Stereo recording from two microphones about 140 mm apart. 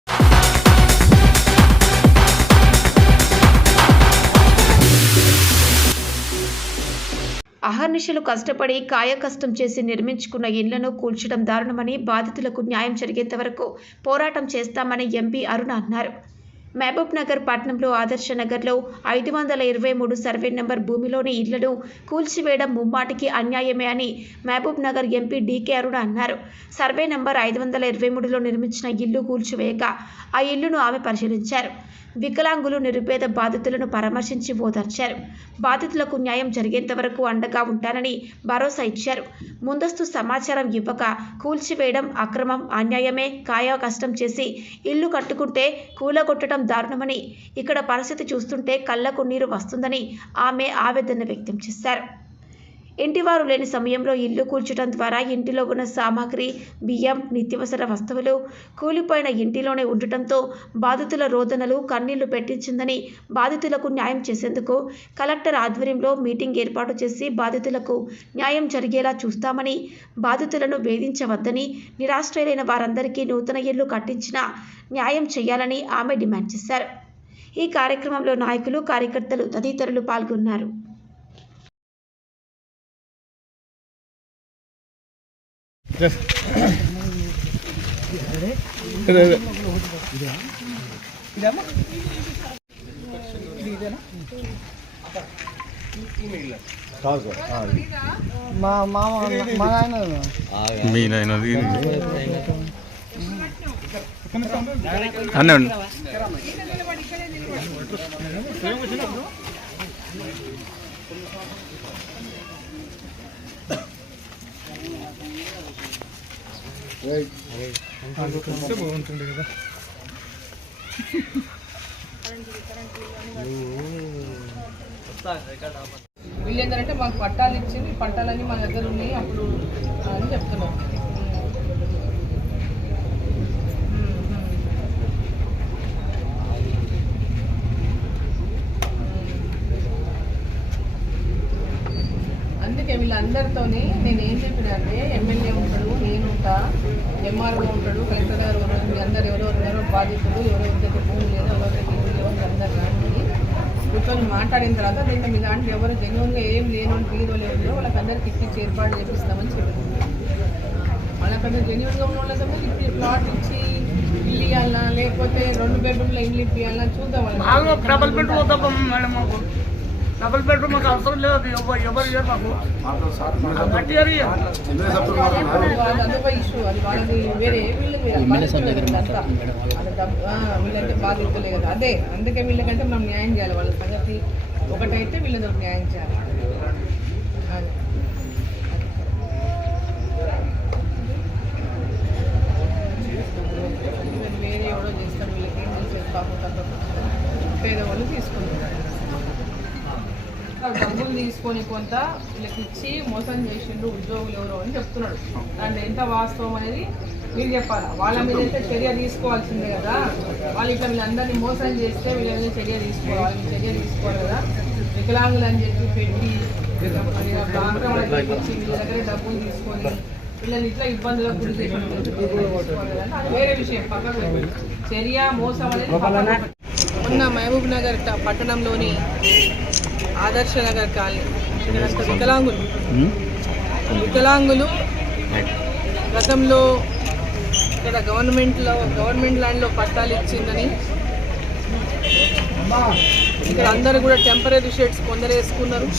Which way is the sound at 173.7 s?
20° left (ahead or behind).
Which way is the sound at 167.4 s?
15° left (ahead or behind).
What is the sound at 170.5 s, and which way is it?
Speech, 15° left (ahead or behind).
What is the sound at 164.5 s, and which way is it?
Speech, 20° right (ahead or behind).